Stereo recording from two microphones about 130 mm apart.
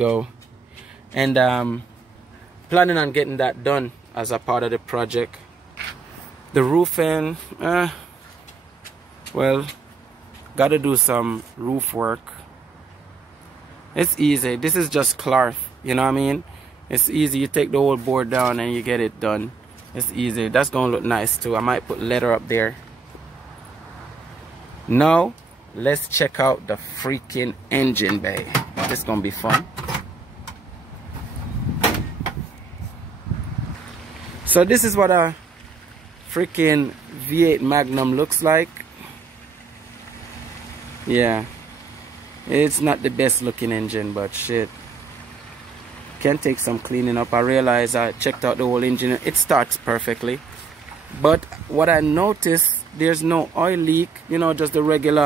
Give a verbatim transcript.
go, and um, planning on getting that done as a part of the project. The roofing, uh, well, gotta do some roof work. It's easy. This is just cloth, you know what I mean? It's easy. You take the whole board down and you get it done. It's easy. That's gonna look nice too. I might put leather up there. Now let's check out the freaking engine bay. This is gonna be fun. So this is what a freaking V eight Magnum looks like. Yeah, it's not the best looking engine, but shit, can take some cleaning up. I realized I checked out the whole engine. It starts perfectly, but what I noticed, there's no oil leak, you know, just the regular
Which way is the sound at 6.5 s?
Centre (ahead or behind).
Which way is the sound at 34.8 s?
25° right (ahead or behind).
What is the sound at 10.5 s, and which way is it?
Speech, 15° right (ahead or behind).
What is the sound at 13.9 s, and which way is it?
Speech, centre (ahead or behind).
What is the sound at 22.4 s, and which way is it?
Speech, 20° left (ahead or behind).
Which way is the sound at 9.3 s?
5° right (ahead or behind).